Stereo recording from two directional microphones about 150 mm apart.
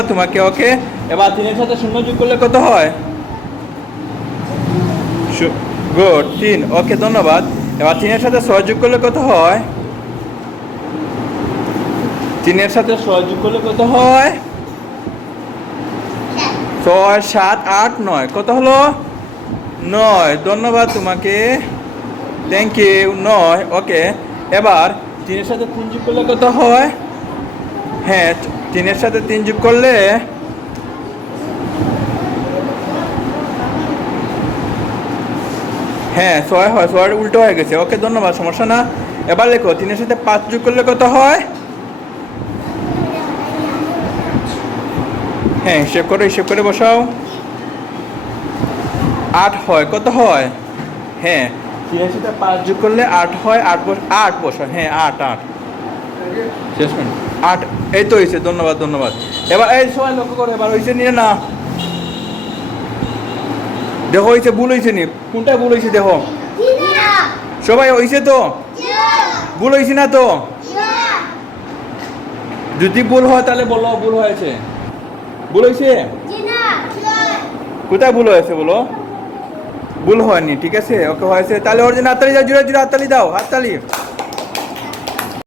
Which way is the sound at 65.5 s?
35° right (ahead or behind).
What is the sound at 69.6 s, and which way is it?
Speech, 20° right (ahead or behind).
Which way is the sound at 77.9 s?
10° right (ahead or behind).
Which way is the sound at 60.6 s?
25° right (ahead or behind).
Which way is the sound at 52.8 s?
10° right (ahead or behind).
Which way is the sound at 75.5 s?
40° right (ahead or behind).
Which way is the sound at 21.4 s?
20° right (ahead or behind).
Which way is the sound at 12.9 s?
40° right (ahead or behind).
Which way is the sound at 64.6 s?
Centre (ahead or behind).